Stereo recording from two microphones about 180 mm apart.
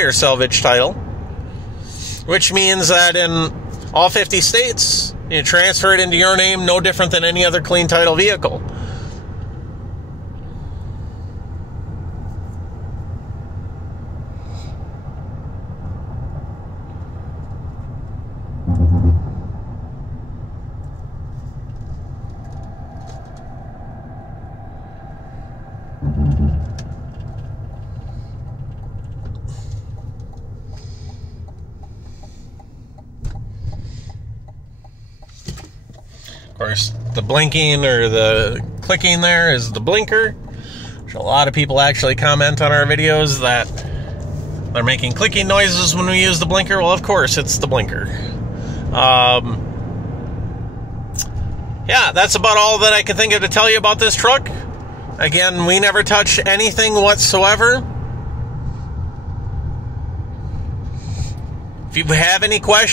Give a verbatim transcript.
Your salvage title, which means that in all fifty states, you transfer it into your name, no different than any other clean title vehicle. Of course, the blinking or the clicking there is the blinker. Which a lot of people actually comment on our videos that they're making clicking noises when we use the blinker. Well, of course, it's the blinker. Um, yeah, that's about all that I can think of to tell you about this truck. Again, we never touch anything whatsoever. If you have any questions,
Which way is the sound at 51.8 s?
Centre (ahead or behind).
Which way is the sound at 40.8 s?
15° left (ahead or behind).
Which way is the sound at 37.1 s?
15° left (ahead or behind).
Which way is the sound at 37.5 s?
10° right (ahead or behind).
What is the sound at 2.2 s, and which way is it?
A man's voice, 15° left (ahead or behind).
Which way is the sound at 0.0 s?
15° left (ahead or behind).